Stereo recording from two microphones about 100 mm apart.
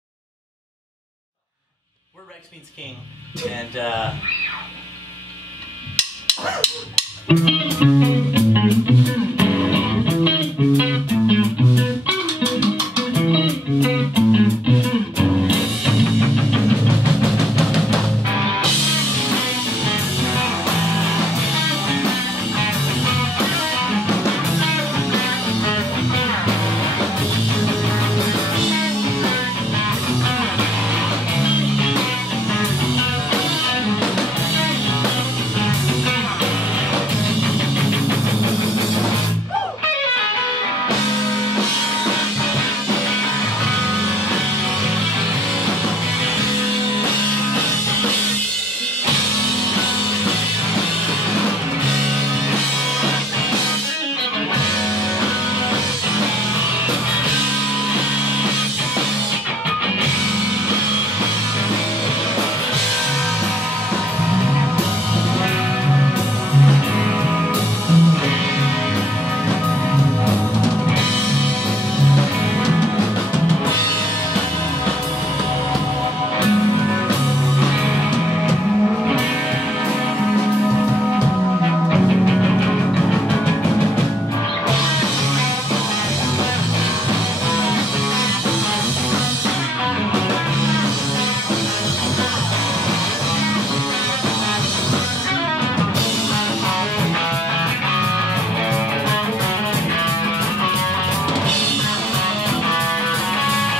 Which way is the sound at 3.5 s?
10° left (ahead or behind).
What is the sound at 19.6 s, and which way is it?
Music, 15° right (ahead or behind).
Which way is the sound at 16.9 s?
5° right (ahead or behind).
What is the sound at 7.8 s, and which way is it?
Music, 15° right (ahead or behind).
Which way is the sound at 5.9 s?
10° left (ahead or behind).